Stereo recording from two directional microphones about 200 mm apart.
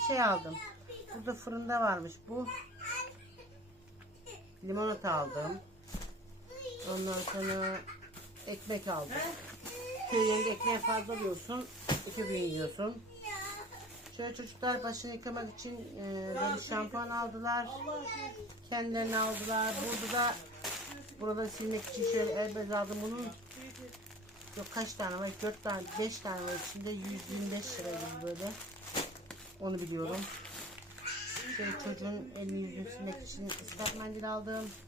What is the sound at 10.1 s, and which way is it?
A child's voice, 20° right (ahead or behind).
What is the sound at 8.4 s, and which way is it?
A child's voice, 20° right (ahead or behind).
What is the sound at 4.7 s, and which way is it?
A woman's voice, 15° right (ahead or behind).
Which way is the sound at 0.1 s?
15° right (ahead or behind).